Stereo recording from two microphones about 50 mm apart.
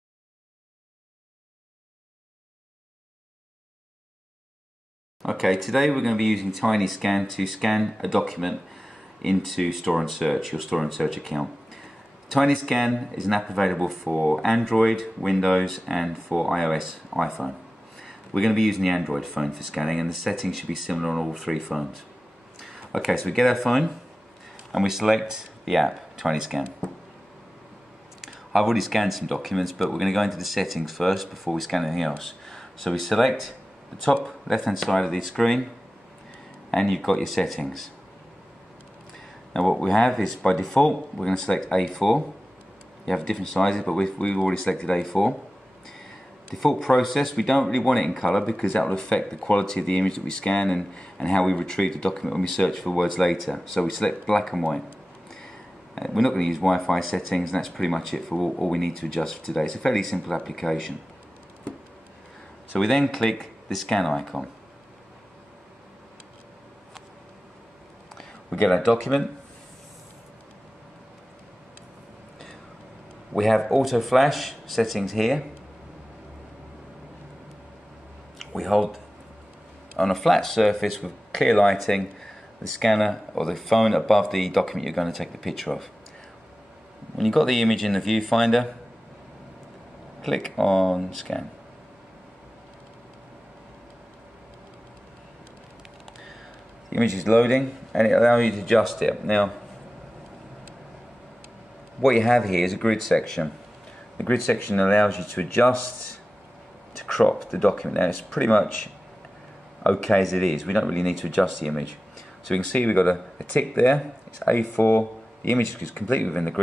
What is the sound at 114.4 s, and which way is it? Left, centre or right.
Speech, centre.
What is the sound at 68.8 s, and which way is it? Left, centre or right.
Speech, centre.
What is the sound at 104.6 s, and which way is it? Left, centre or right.
Speech, left.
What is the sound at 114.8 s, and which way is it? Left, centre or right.
Speech, left.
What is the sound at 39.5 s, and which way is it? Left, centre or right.
Speech, centre.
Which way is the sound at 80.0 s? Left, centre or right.
Centre.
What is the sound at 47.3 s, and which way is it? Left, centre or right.
Speech, centre.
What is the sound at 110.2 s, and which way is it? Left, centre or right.
Speech, centre.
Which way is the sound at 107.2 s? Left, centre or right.
Left.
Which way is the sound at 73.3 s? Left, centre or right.
Centre.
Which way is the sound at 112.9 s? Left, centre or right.
Left.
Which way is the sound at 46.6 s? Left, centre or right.
Centre.